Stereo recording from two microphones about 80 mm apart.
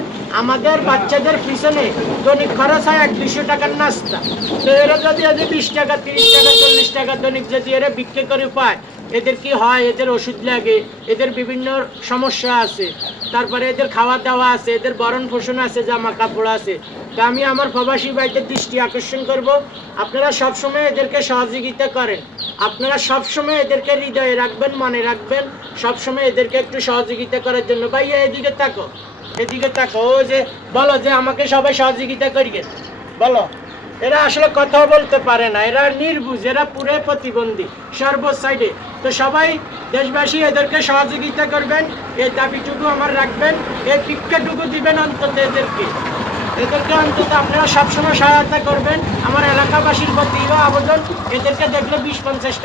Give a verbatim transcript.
আমাদের বাচ্চাদের পিছনে দৈনিক খরচ হয় এক দুশো টাকার নাস্তা, তো এরা যদি আজ বিশ টাকা তিরিশ টাকা চল্লিশ টাকা দৈনিক যদি এরা বিক্রি করে পায়, এদের কি হয়, এদের ওষুধ লাগে, এদের বিভিন্ন সমস্যা আছে, তারপরে এদের খাওয়া দাওয়া আছে, এদের ভরণ পোষণ আছে, জামা কাপড় আছে। তো আমি আমার প্রবাসী ভাইদের দৃষ্টি আকর্ষণ করব, আপনারা সবসময় এদেরকে সহযোগিতা করেন, আপনারা সবসময় এদেরকে হৃদয়ে রাখবেন, মনে রাখবেন, সবসময় এদেরকে একটু সহযোগিতা করার জন্য। ভাইয়া এদিকে তাকো, এদিকে তাকো, ও যে বলো যে আমাকে সবাই সহযোগিতা করিয়ে বলো। এরা আসলে কথা বলতে পারে না, এরা নির্বুঝ, এরা পুরো প্রতিবন্ধী সর্ব সাইডে। তো সবাই দেশবাসী এদেরকে সহযোগিতা করবেন, এই দাবিটুকু আমার রাখবেন, এই ভিক্ষাটুকু দিবেন অন্তত এদেরকে, এদেরকে অন্তত আপনারা সবসময় সহায়তা করবেন। আমার এলাকাবাসীর প্রতিও আবেদন, এদেরকে দেখলে বিশ পঞ্চাশ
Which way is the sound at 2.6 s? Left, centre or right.
Right.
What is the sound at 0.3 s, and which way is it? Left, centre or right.
Speech, centre.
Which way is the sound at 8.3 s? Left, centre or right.
Centre.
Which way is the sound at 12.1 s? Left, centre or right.
Centre.